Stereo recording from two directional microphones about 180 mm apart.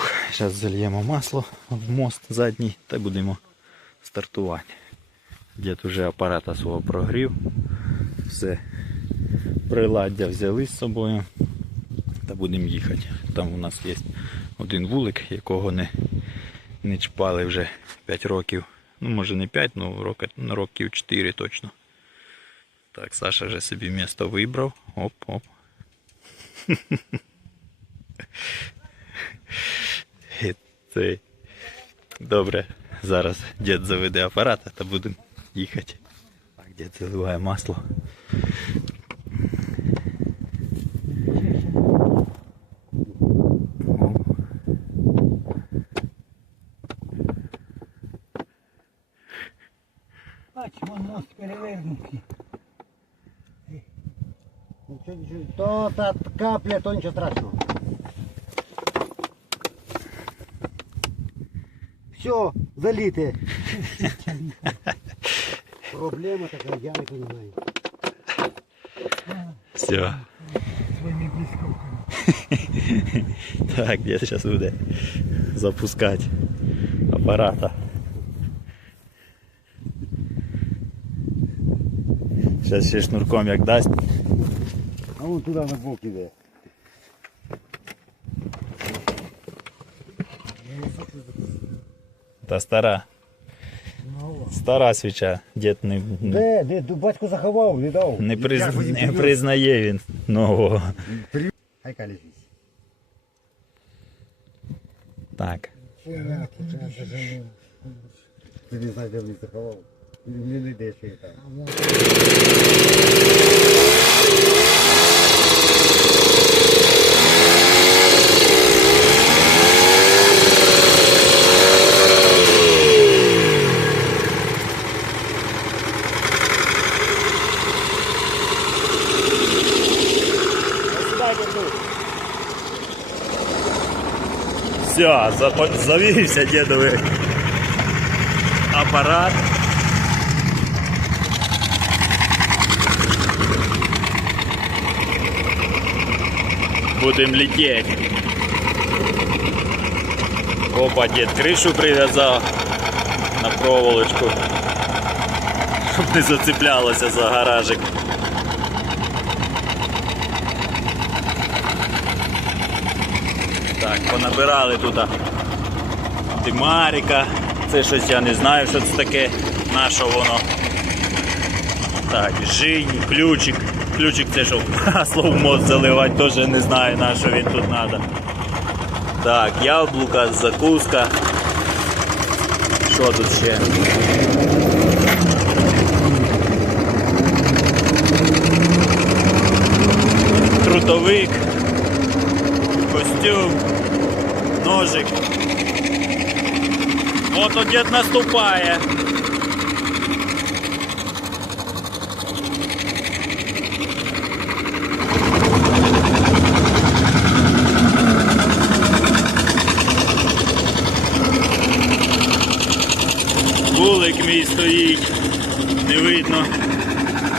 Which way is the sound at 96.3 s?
50° left (ahead or behind).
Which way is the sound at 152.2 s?
5° right (ahead or behind).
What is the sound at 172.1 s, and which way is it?
Speech, centre (ahead or behind).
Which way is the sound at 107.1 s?
40° right (ahead or behind).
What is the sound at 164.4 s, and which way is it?
Speech, 10° right (ahead or behind).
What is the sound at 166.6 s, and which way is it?
Speech, centre (ahead or behind).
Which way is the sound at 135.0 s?
5° right (ahead or behind).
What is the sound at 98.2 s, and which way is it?
Speech, centre (ahead or behind).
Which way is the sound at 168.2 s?
5° right (ahead or behind).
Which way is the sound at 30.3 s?
15° right (ahead or behind).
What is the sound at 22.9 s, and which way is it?
Speech, 5° right (ahead or behind).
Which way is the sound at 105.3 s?
Centre (ahead or behind).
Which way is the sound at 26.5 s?
Centre (ahead or behind).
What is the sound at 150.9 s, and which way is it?
Speech, centre (ahead or behind).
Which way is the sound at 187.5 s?
60° right (ahead or behind).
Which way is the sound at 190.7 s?
Centre (ahead or behind).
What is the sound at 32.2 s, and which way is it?
Speech, 5° right (ahead or behind).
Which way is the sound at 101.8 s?
40° left (ahead or behind).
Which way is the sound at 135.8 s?
15° right (ahead or behind).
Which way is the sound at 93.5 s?
Centre (ahead or behind).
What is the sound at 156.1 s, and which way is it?
Speech, 5° left (ahead or behind).